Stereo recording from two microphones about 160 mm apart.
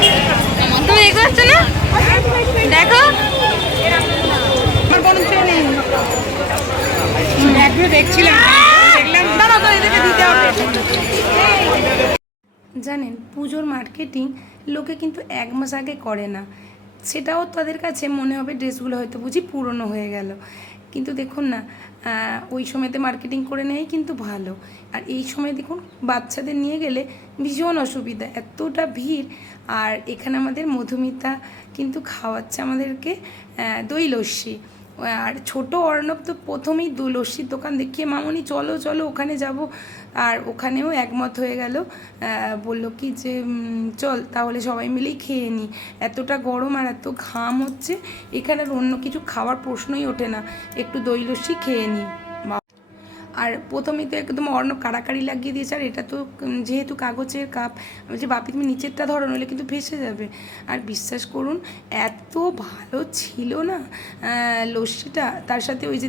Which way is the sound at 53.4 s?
20° left (ahead or behind).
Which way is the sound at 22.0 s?
15° left (ahead or behind).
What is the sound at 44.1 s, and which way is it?
A woman's voice, 20° left (ahead or behind).